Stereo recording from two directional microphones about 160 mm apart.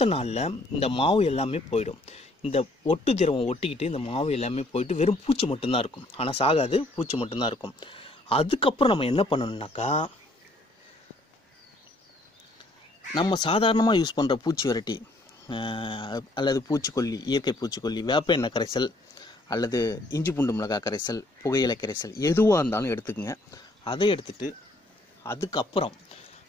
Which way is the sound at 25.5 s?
30° left (ahead or behind).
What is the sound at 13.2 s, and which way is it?
Speech, 30° left (ahead or behind).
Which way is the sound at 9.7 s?
45° left (ahead or behind).